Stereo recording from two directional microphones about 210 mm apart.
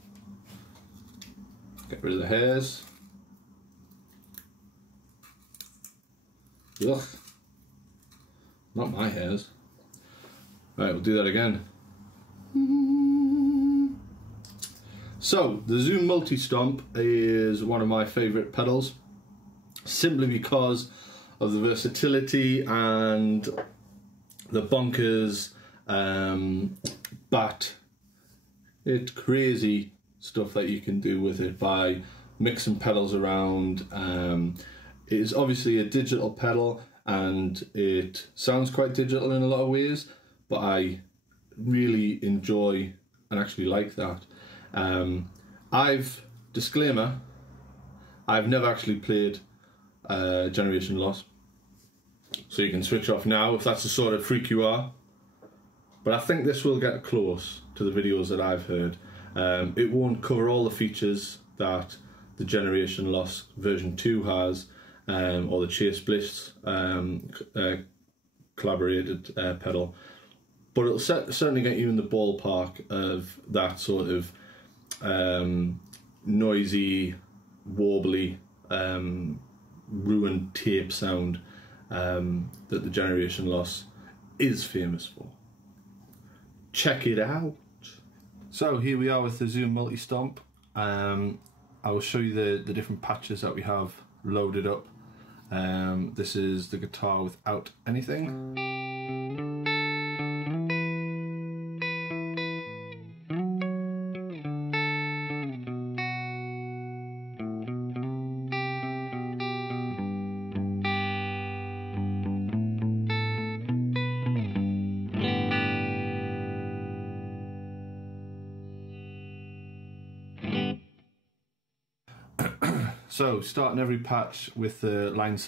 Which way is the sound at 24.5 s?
15° left (ahead or behind).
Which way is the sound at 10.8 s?
20° left (ahead or behind).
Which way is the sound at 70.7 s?
15° left (ahead or behind).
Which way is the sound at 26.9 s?
25° left (ahead or behind).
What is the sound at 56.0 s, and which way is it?
Speech, 15° left (ahead or behind).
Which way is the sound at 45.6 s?
20° left (ahead or behind).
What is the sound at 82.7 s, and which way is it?
Speech, 15° left (ahead or behind).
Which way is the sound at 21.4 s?
25° left (ahead or behind).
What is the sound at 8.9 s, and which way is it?
Speech, 25° left (ahead or behind).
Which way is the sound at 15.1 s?
25° left (ahead or behind).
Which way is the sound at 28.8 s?
20° left (ahead or behind).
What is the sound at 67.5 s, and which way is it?
Speech, 15° left (ahead or behind).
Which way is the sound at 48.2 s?
20° left (ahead or behind).